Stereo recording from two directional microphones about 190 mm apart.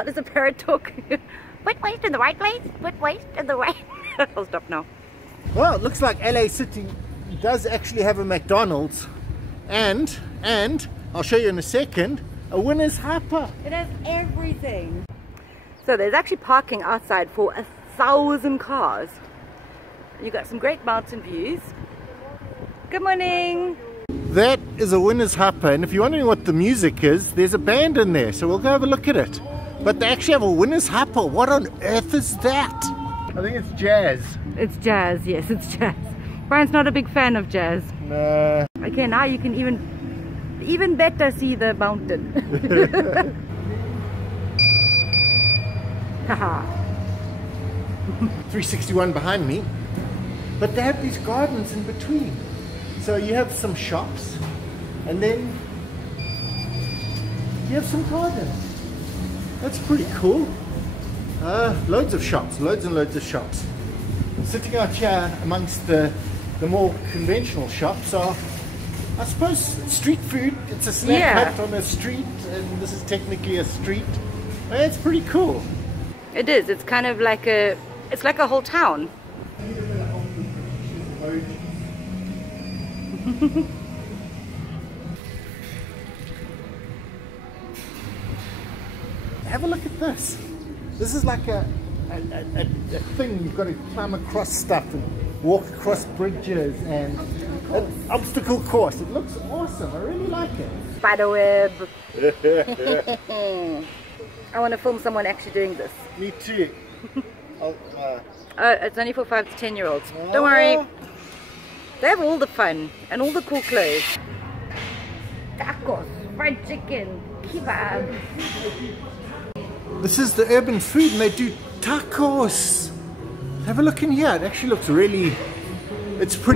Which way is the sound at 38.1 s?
30° right (ahead or behind).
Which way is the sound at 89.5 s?
10° left (ahead or behind).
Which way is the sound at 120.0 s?
5° left (ahead or behind).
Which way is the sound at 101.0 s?
10° right (ahead or behind).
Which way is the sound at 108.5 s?
5° right (ahead or behind).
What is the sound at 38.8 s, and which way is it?
Speech, 10° right (ahead or behind).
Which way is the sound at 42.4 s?
20° right (ahead or behind).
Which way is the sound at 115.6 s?
10° right (ahead or behind).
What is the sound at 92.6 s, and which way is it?
Speech, 15° left (ahead or behind).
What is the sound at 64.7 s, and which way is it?
A woman's voice, 10° right (ahead or behind).